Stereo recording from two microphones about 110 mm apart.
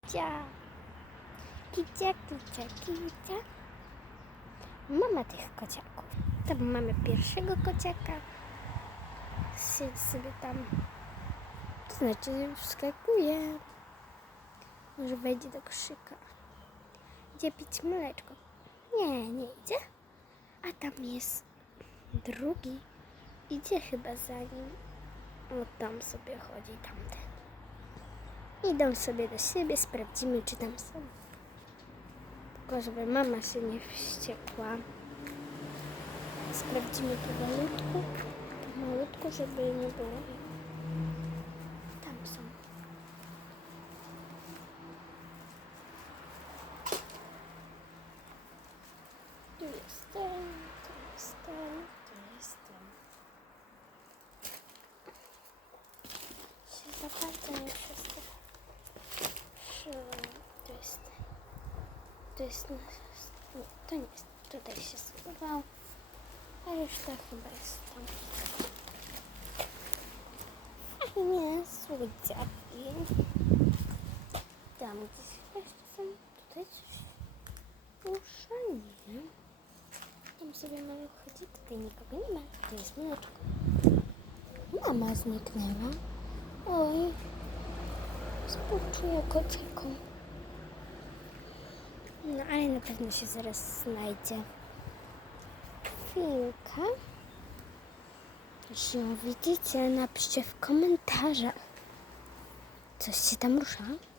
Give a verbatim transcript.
Киця. Киця, киця, kicя. Mama tych kociaków. Tam mamy pierwszego kociaka. Siedź sobie tam. To znaczy wskakuje. Może wejdzie do koszyka. Idzie pić mleczko. Nie, nie idzie. A tam jest drugi. Idzie chyba za nim. O, tam sobie chodzi tamten. Idą sobie do siebie. Sprawdzimy, czy tam są. Tylko żeby mama się nie wściekła. Sprawdzimy powolutku. Malutko, żeby nie było. Tam są. Tu jest ten, tu jest ten, tu jest ten. Się za bardzo nie wszystko. Tu jest ten. Tu jest... Nie, to nie jest. Tutaj się schował. A już to chyba jest tam. Ach nie, słodziaki. Tam gdzieś jeszcze są. Tutaj coś rusza, nie. Tam sobie mały chodzi. Tutaj nikogo nie ma. Tutaj jest mleczko. Mama zniknęła. Oj. Współczuję kociakom. No ale na pewno się zaraz znajdzie. Chwilkę. Jeśli ją widzicie, napiszcie w komentarzach. Coś się tam rusza.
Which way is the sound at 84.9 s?
45° left (ahead or behind).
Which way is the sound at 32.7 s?
30° left (ahead or behind).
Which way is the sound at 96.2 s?
30° left (ahead or behind).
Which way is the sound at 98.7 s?
40° left (ahead or behind).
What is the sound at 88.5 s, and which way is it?
Speech, 45° left (ahead or behind).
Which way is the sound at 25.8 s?
15° left (ahead or behind).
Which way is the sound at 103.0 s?
30° left (ahead or behind).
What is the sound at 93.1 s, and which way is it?
A woman's voice, 20° left (ahead or behind).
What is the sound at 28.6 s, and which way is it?
Speech, 25° left (ahead or behind).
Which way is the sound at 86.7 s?
40° left (ahead or behind).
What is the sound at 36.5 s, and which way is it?
Speech, 30° left (ahead or behind).